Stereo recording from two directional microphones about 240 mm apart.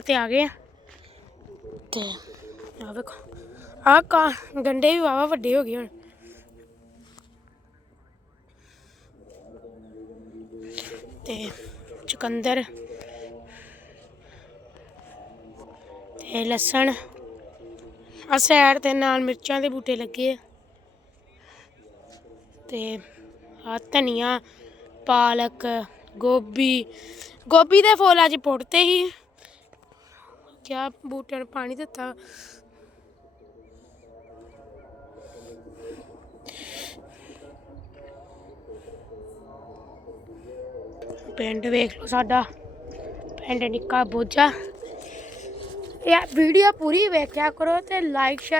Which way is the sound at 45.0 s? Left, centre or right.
Left.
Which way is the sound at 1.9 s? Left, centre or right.
Centre.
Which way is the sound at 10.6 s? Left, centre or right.
Centre.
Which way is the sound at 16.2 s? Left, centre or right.
Centre.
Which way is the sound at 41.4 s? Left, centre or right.
Centre.